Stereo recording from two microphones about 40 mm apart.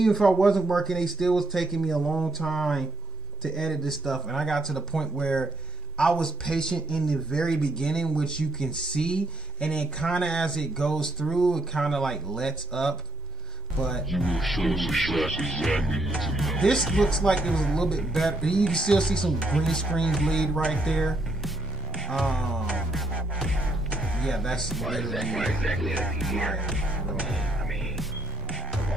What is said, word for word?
Even if I wasn't working, they still was taking me a long time to edit this stuff. And I got to the point where I was patient in the very beginning, which you can see. And then kind of as it goes through, it kind of like lets up. But this looks like it was a little bit better. You can still see some green screen bleed right there. Um, yeah, that's literally.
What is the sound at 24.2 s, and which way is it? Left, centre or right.
Speech, centre.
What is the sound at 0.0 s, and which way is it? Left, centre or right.
Speech, centre.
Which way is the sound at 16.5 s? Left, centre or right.
Centre.